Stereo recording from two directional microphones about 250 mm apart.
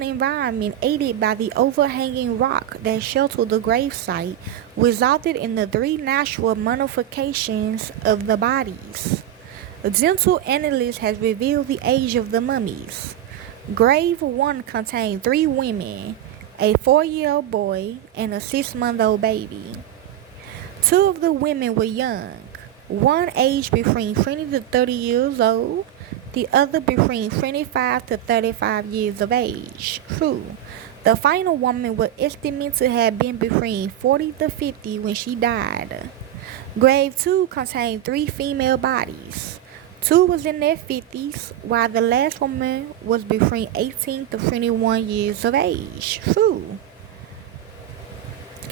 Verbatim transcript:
environment aided by the overhanging rock that sheltered the gravesite resulted in the three natural mummifications of the bodies. A dental analyst has revealed the age of the mummies. Grave one contained three women, a four-year-old boy, and a six-month-old baby. Two of the women were young, one aged between twenty to thirty years old, the other between twenty-five to thirty-five years of age. True. The final woman was estimated to have been between forty to fifty when she died. Grave two contained three female bodies. Two was in their fifties, while the last woman was between eighteen to twenty-one years of age. True.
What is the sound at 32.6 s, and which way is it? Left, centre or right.
Speech, right.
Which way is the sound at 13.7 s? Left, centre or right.
Right.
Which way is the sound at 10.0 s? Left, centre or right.
Right.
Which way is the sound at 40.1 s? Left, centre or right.
Right.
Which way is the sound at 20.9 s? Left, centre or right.
Right.